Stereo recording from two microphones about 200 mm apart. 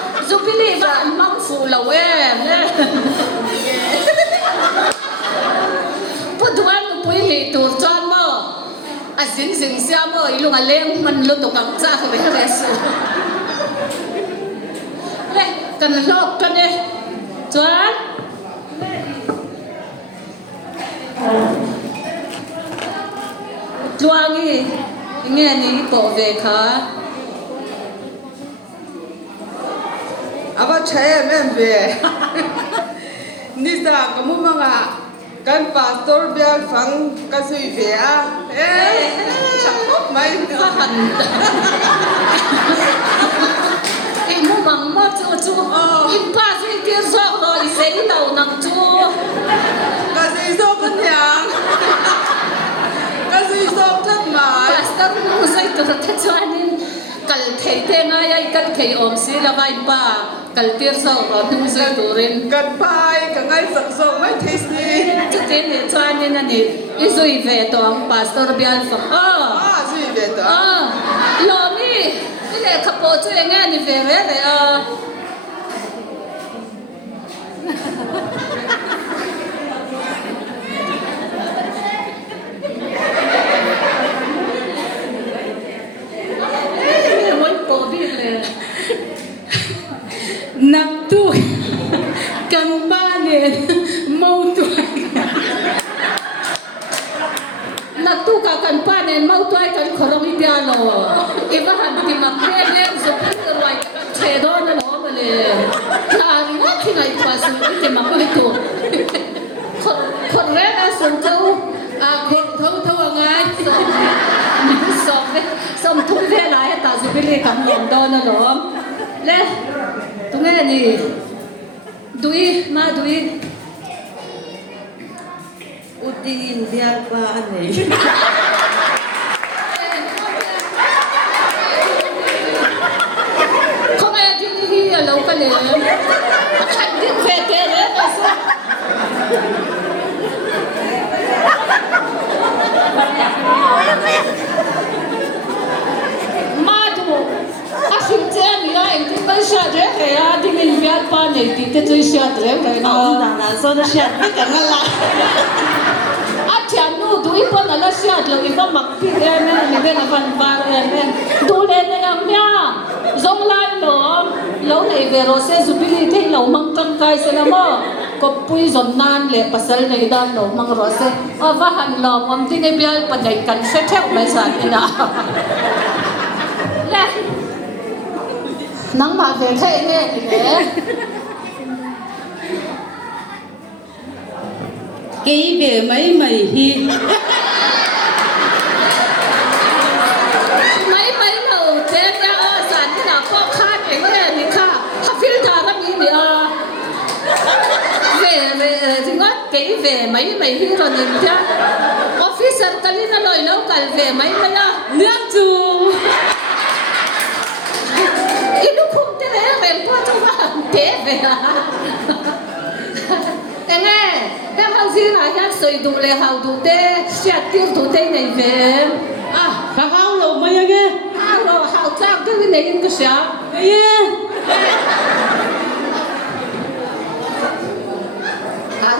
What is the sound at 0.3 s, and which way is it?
A woman's voice, 50° right (ahead or behind).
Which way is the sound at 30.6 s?
55° right (ahead or behind).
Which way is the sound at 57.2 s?
50° right (ahead or behind).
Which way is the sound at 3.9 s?
50° right (ahead or behind).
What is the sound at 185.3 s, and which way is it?
A woman's voice, 35° right (ahead or behind).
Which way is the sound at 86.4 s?
50° right (ahead or behind).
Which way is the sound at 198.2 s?
50° right (ahead or behind).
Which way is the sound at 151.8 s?
35° left (ahead or behind).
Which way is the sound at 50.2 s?
55° right (ahead or behind).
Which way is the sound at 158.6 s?
35° left (ahead or behind).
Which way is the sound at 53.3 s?
50° right (ahead or behind).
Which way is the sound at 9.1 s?
50° right (ahead or behind).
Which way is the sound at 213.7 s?
50° right (ahead or behind).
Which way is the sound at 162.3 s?
30° left (ahead or behind).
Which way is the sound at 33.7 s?
55° right (ahead or behind).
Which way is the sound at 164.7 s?
30° left (ahead or behind).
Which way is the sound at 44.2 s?
55° right (ahead or behind).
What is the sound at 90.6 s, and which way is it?
Speech, 50° right (ahead or behind).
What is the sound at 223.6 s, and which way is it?
A woman's voice, 45° right (ahead or behind).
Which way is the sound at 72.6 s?
55° right (ahead or behind).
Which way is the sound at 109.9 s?
45° right (ahead or behind).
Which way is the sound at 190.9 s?
50° right (ahead or behind).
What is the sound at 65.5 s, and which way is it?
A woman's voice, 55° right (ahead or behind).